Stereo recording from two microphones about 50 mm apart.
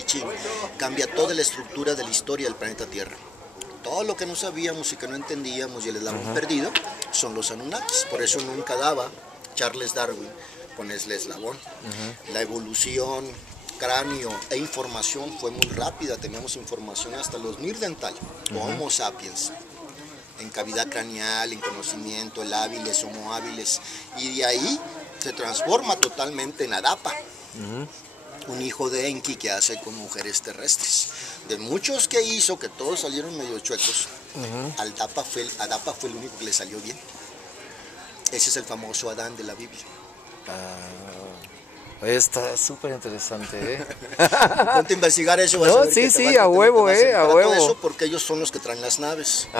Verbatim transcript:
Cambia toda la estructura de la historia del planeta Tierra. Todo lo que no sabíamos y que no entendíamos y el eslabón uh-huh. perdido son los Anunnakis. Por eso nunca daba Charles Darwin con el eslabón. Uh-huh. La evolución, cráneo e información fue muy rápida. Teníamos información hasta los Neandertal, uh-huh. Homo sapiens, en cavidad craneal, en conocimiento, el hábiles, Homo hábiles. Y de ahí se transforma totalmente en Adapa. Uh-huh. Un hijo de Enki que hace con mujeres terrestres. De muchos que hizo, que todos salieron medio chuecos, uh-huh. Adapa fue, Adapa fue el único que le salió bien. Ese es el famoso Adán de la Biblia. Ah, está súper interesante, ¿eh? Ponte a investigar eso. Vas no, a ver sí, sí, a huevo, eh, a huevo. Eso porque ellos son los que traen las naves.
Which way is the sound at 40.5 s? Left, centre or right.
Left.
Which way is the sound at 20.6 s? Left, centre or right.
Centre.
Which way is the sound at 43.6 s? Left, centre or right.
Left.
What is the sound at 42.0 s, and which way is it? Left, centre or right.
Speech, left.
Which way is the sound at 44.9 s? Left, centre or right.
Centre.